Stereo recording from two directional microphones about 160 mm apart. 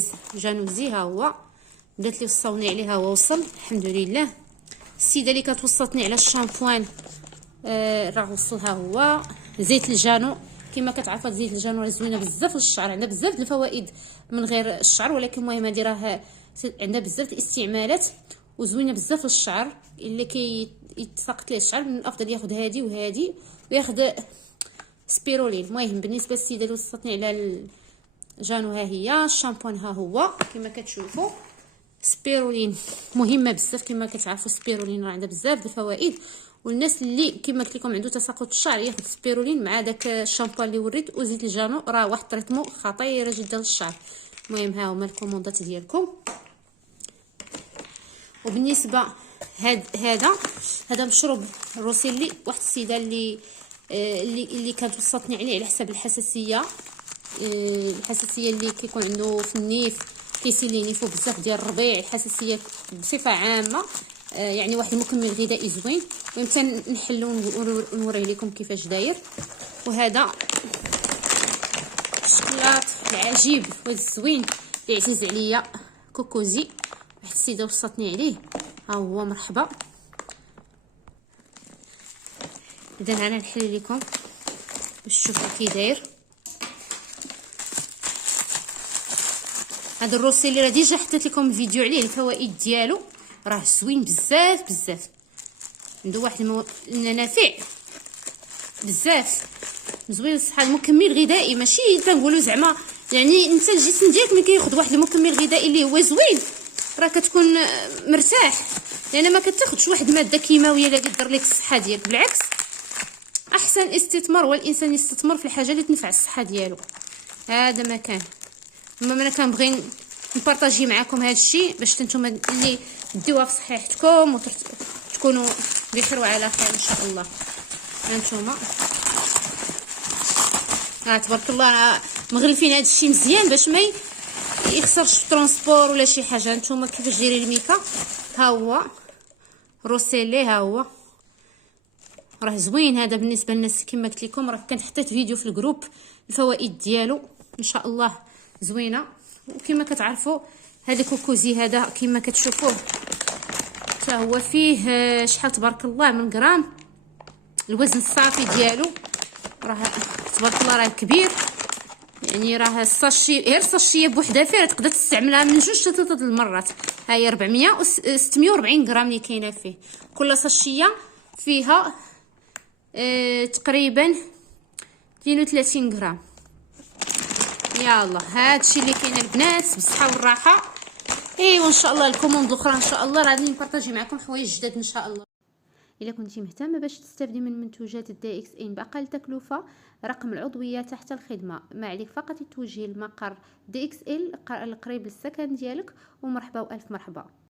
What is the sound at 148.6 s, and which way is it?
Speech, 65° right (ahead or behind).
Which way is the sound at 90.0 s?
50° right (ahead or behind).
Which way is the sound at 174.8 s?
70° right (ahead or behind).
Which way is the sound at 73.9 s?
35° right (ahead or behind).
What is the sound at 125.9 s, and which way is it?
Speech, 50° right (ahead or behind).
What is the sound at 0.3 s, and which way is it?
A woman's voice, 50° right (ahead or behind).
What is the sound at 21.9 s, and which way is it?
A woman's voice, 35° right (ahead or behind).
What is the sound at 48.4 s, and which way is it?
Speech, 50° right (ahead or behind).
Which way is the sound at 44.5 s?
35° right (ahead or behind).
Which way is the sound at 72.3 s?
40° right (ahead or behind).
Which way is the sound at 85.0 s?
45° right (ahead or behind).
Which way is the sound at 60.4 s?
35° right (ahead or behind).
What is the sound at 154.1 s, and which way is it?
A woman's voice, 70° right (ahead or behind).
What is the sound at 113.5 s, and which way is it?
A woman's voice, 55° right (ahead or behind).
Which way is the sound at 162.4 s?
85° right.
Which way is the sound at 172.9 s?
60° right (ahead or behind).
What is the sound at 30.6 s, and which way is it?
Speech, 55° right (ahead or behind).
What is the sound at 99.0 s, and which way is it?
Speech, 55° right (ahead or behind).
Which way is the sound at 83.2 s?
55° right (ahead or behind).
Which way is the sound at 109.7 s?
60° right (ahead or behind).